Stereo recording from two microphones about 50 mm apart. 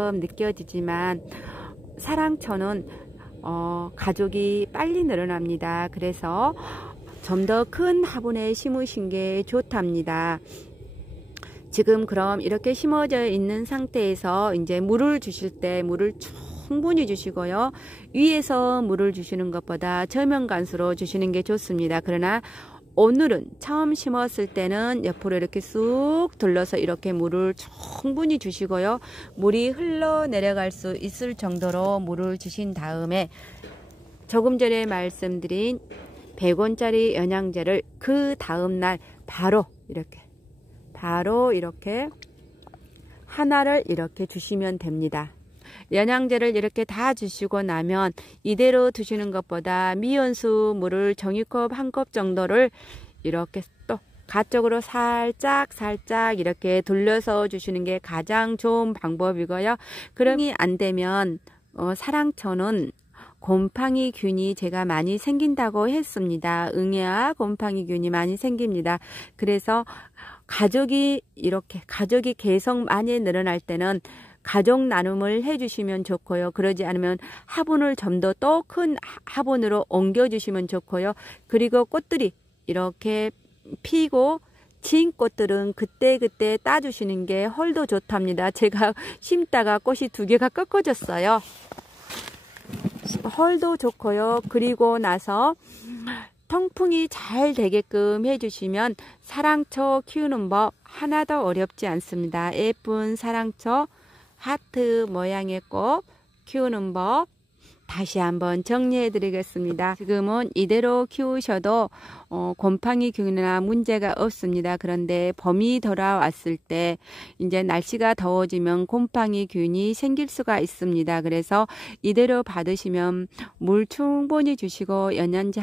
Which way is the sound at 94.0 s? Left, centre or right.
Left.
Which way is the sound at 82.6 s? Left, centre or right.
Left.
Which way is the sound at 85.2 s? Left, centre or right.
Left.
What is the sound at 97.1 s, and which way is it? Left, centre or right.
Speech, left.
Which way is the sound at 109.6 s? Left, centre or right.
Right.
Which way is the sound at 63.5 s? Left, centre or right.
Left.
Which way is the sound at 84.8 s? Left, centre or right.
Left.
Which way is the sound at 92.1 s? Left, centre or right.
Centre.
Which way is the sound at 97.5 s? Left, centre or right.
Centre.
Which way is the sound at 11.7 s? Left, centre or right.
Right.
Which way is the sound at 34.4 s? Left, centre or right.
Left.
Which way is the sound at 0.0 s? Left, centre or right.
Right.